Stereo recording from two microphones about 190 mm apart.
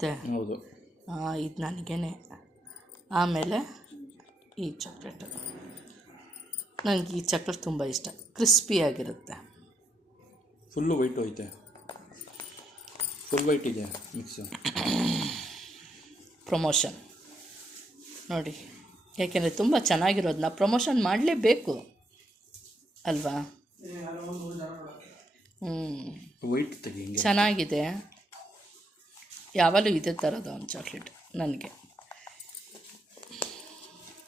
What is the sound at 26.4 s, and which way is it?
Speech, 55° left (ahead or behind).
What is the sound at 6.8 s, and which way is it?
A woman's voice, centre (ahead or behind).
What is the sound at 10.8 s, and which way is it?
A man's voice, 45° left (ahead or behind).